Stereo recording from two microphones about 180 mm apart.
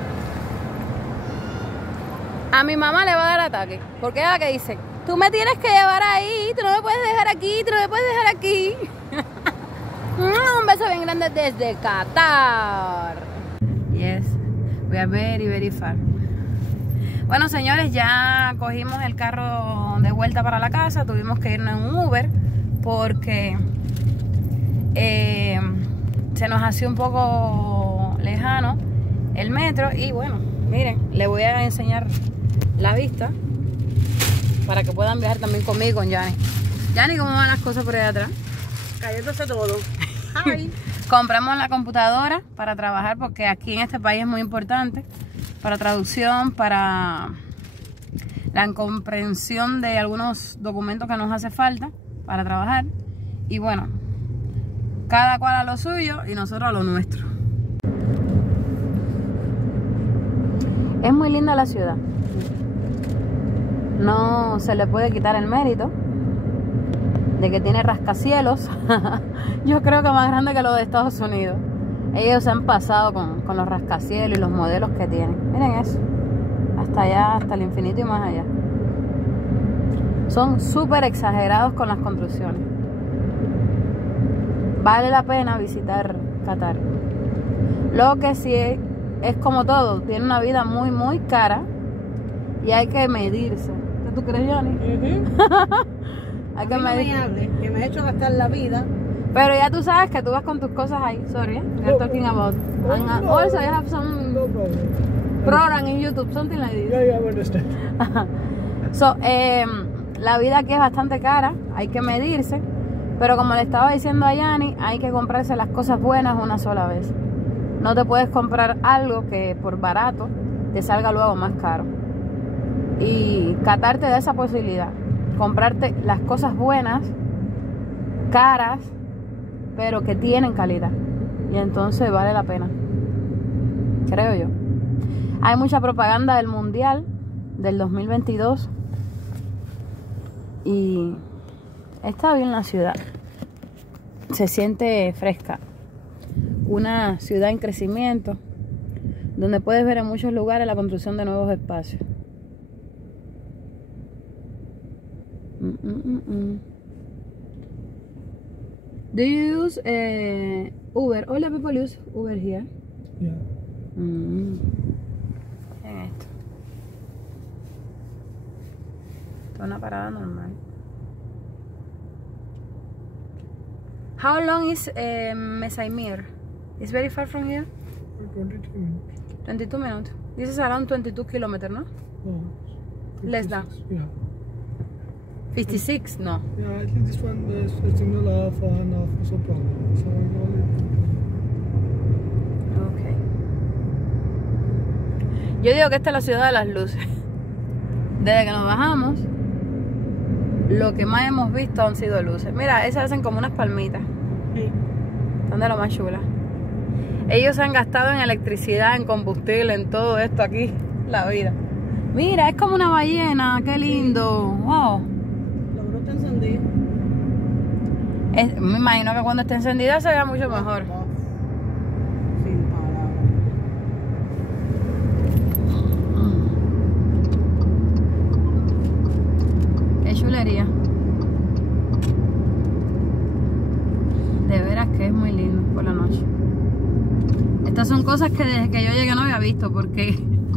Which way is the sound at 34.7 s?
30° right (ahead or behind).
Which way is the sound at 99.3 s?
10° left (ahead or behind).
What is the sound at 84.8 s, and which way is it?
A woman's voice, 15° left (ahead or behind).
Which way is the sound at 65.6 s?
15° left (ahead or behind).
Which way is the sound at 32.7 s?
50° right (ahead or behind).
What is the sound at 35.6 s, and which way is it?
Speech, 15° right (ahead or behind).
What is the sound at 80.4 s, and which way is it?
A woman's voice, 15° left (ahead or behind).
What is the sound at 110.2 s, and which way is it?
A woman's voice, 15° left (ahead or behind).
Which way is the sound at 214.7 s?
35° left (ahead or behind).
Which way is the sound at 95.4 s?
20° left (ahead or behind).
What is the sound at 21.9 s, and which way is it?
Vehicle, 10° right (ahead or behind).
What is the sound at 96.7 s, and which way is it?
Speech, 15° left (ahead or behind).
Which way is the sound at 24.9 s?
10° right (ahead or behind).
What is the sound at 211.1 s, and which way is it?
Speech, 10° left (ahead or behind).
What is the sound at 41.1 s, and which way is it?
Speech, 5° right (ahead or behind).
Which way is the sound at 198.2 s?
5° right (ahead or behind).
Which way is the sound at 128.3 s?
15° left (ahead or behind).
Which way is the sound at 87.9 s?
15° left (ahead or behind).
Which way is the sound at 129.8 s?
10° left (ahead or behind).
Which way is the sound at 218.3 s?
25° left (ahead or behind).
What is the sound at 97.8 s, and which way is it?
Speech, 70° left (ahead or behind).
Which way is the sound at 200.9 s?
20° right (ahead or behind).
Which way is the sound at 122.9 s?
15° left (ahead or behind).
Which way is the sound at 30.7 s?
40° right (ahead or behind).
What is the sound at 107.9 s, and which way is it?
A woman's voice, 15° left (ahead or behind).